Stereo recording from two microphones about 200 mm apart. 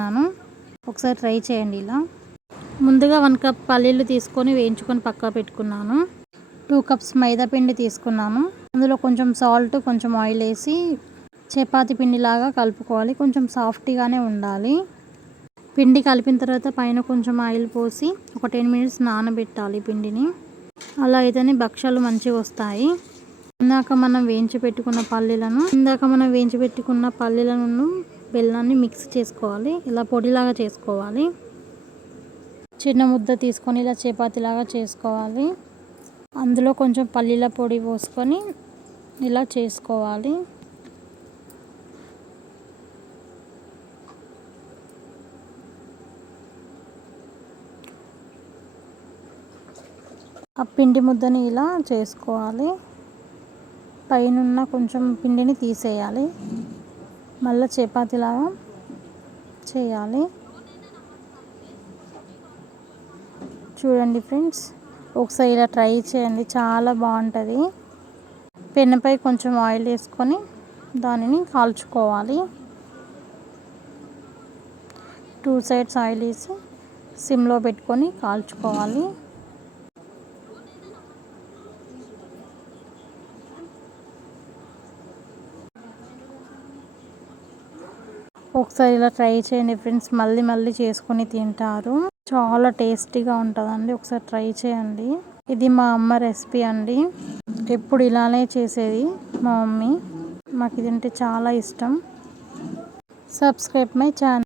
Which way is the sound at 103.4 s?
20° right (ahead or behind).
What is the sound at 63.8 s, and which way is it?
A woman's voice, 10° right (ahead or behind).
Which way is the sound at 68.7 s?
10° right (ahead or behind).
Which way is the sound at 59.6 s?
15° right (ahead or behind).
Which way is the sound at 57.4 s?
15° right (ahead or behind).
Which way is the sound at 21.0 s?
10° right (ahead or behind).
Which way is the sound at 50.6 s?
20° right (ahead or behind).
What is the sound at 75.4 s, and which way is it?
A woman's voice, 15° right (ahead or behind).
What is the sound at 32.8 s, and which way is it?
Speech, 20° right (ahead or behind).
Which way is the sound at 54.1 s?
15° right (ahead or behind).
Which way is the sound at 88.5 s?
15° right (ahead or behind).